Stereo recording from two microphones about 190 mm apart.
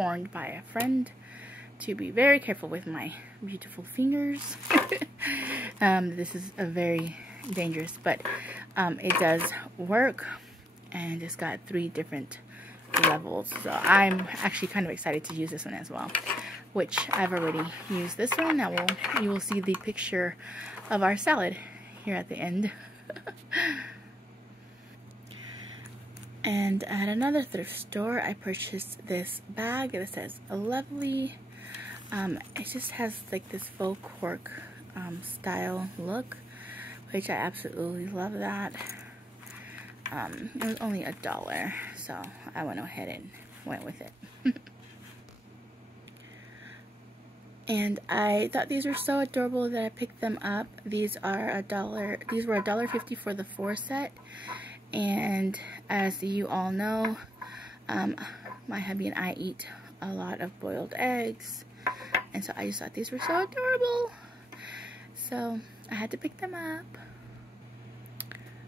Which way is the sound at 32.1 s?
10° right (ahead or behind).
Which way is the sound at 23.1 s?
5° right (ahead or behind).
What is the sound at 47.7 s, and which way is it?
Speech, 10° right (ahead or behind).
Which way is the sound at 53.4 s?
5° right (ahead or behind).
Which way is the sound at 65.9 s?
5° right (ahead or behind).